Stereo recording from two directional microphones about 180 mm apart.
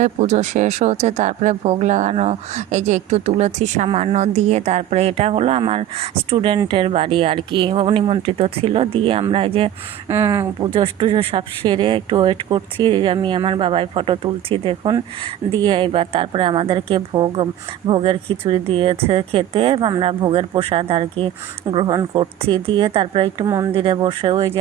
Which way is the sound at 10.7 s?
30° right (ahead or behind).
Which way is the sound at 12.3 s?
25° right (ahead or behind).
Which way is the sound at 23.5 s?
15° right (ahead or behind).